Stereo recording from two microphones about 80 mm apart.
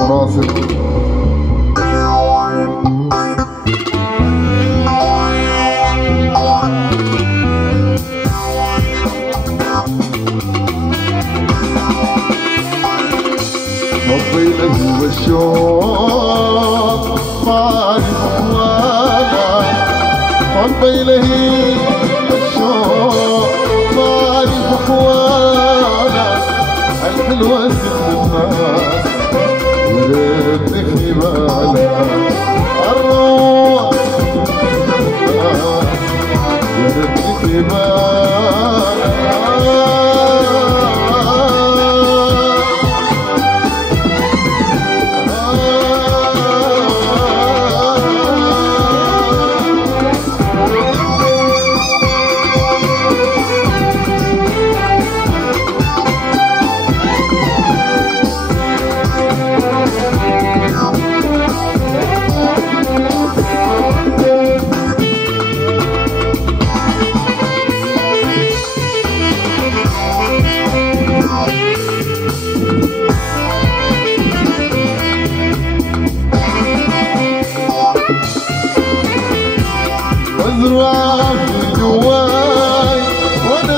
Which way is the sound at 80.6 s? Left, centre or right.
Left.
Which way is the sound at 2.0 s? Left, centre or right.
Left.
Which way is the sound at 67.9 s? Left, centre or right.
Left.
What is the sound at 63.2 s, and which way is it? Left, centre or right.
Music, centre.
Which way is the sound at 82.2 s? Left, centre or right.
Left.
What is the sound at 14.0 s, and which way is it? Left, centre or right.
Music, left.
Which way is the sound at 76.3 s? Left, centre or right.
Left.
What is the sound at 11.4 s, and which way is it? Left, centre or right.
Music, left.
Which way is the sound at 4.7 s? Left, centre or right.
Left.